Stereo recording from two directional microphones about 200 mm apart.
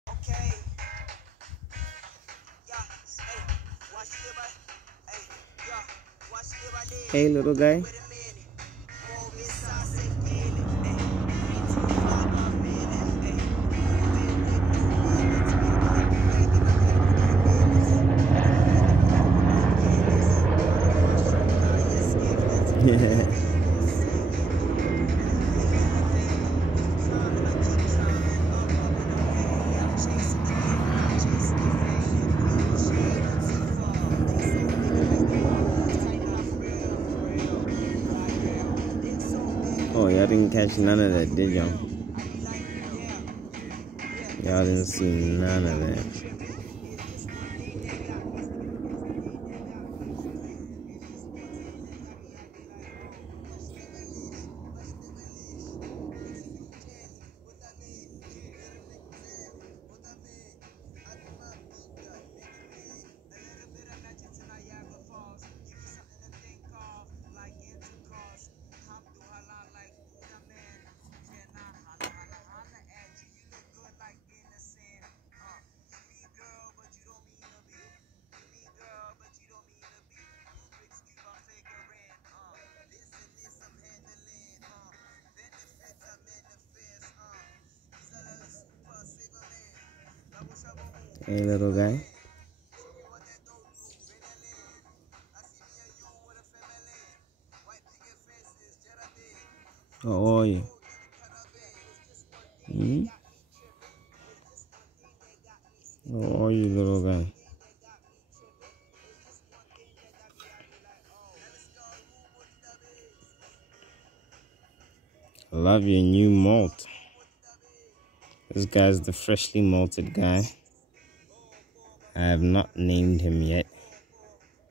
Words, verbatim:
Okay. Hey little guy. Yeah. Oh, y'all didn't catch none of that, did y'all? Y'all didn't see none of that. Hey little guy. Oh, yeah. Hmm? Oh, you little guy. I love your new malt. This guy's the freshly malted guy. I have not named him yet.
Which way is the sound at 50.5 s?
45° right (ahead or behind).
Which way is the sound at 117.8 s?
45° right (ahead or behind).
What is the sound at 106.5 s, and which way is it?
Speech, 30° left (ahead or behind).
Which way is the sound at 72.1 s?
50° right (ahead or behind).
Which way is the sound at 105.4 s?
45° right (ahead or behind).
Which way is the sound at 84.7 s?
40° right (ahead or behind).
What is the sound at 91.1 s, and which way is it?
Speech, 20° left (ahead or behind).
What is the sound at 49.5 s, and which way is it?
Vehicle, 40° right (ahead or behind).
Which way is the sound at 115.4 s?
30° left (ahead or behind).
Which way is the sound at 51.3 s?
45° right (ahead or behind).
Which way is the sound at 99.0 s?
40° right (ahead or behind).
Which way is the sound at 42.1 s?
45° right (ahead or behind).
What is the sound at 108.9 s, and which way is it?
Music, 45° right (ahead or behind).